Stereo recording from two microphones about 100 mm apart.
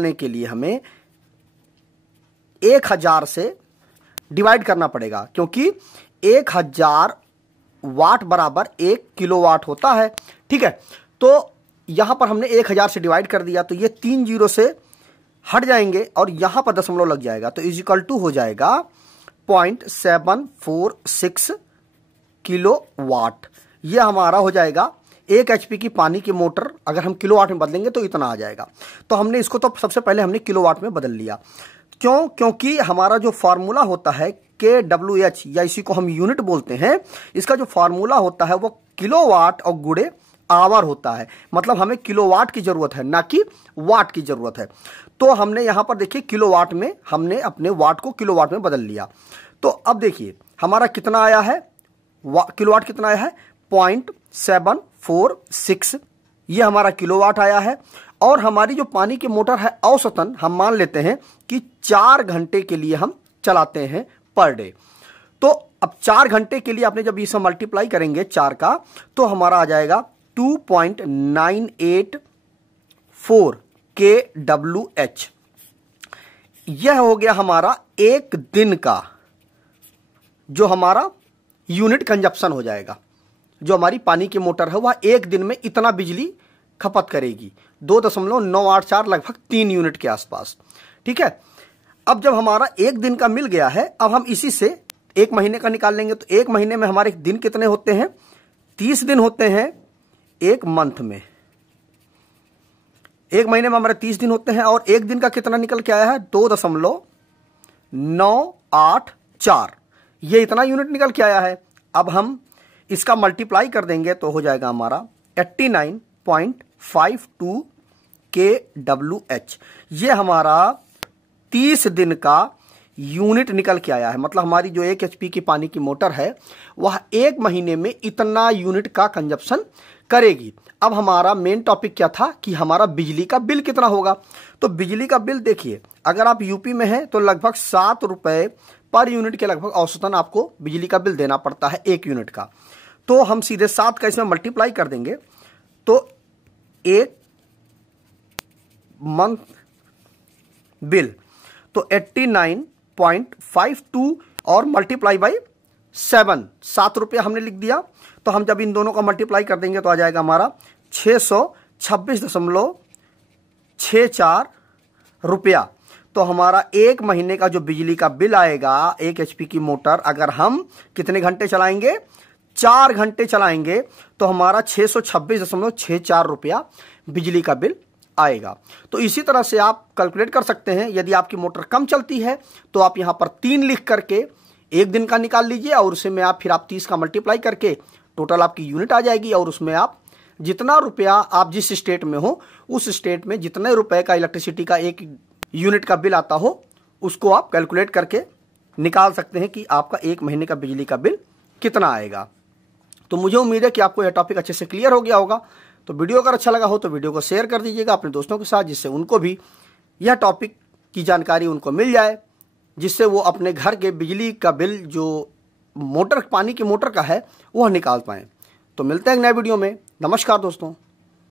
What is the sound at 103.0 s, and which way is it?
Speech, 20° right (ahead or behind).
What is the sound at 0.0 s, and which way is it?
Speech, 20° right (ahead or behind).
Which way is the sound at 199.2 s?
15° right (ahead or behind).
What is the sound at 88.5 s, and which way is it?
Speech, 10° right (ahead or behind).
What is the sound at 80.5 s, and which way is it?
Speech, 15° right (ahead or behind).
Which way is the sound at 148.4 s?
Centre (ahead or behind).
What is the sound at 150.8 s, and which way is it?
A woman's voice, 20° right (ahead or behind).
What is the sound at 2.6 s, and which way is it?
Speech, 20° right (ahead or behind).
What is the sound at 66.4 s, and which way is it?
Speech, 20° right (ahead or behind).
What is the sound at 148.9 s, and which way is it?
Speech, 20° right (ahead or behind).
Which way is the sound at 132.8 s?
10° right (ahead or behind).